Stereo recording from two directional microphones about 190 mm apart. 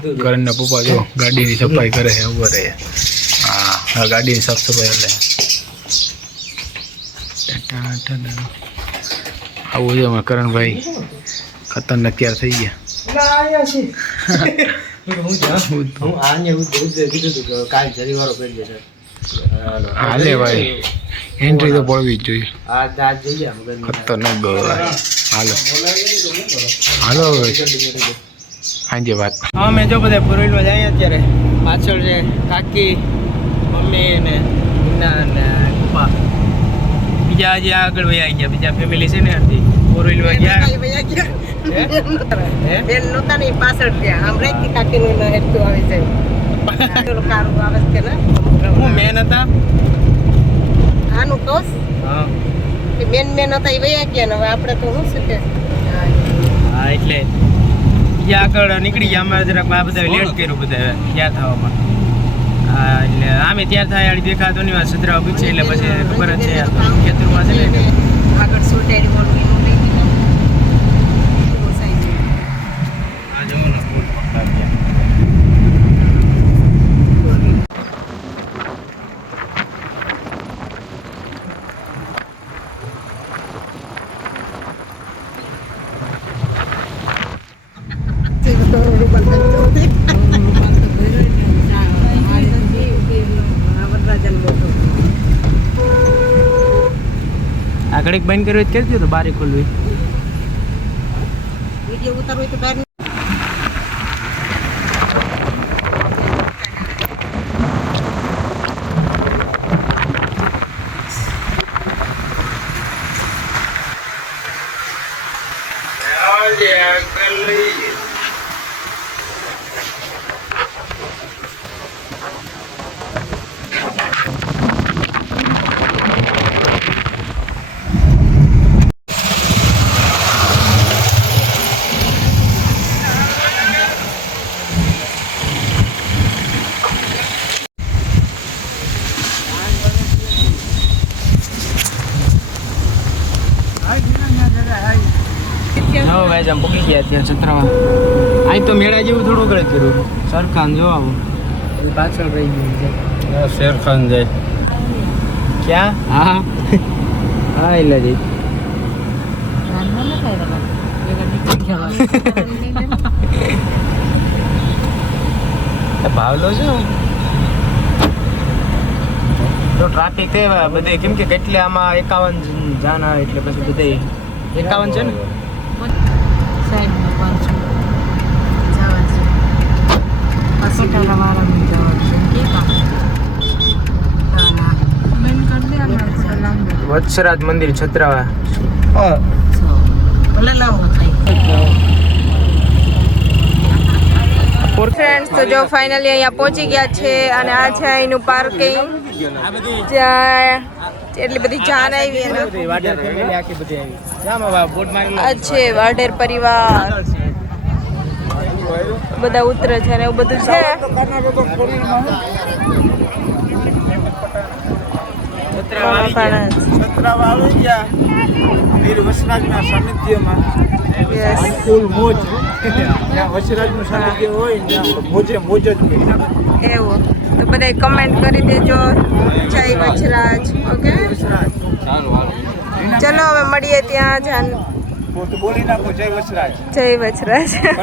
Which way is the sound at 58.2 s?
Centre (ahead or behind).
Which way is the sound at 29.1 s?
5° left (ahead or behind).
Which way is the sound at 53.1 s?
Centre (ahead or behind).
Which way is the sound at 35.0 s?
30° left (ahead or behind).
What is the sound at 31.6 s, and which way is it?
Speech, 35° left (ahead or behind).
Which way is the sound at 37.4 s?
Centre (ahead or behind).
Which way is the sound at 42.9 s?
Centre (ahead or behind).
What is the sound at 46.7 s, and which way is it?
Speech, 25° left (ahead or behind).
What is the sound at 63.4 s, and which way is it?
Speech, centre (ahead or behind).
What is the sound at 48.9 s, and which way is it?
Vehicle, 30° left (ahead or behind).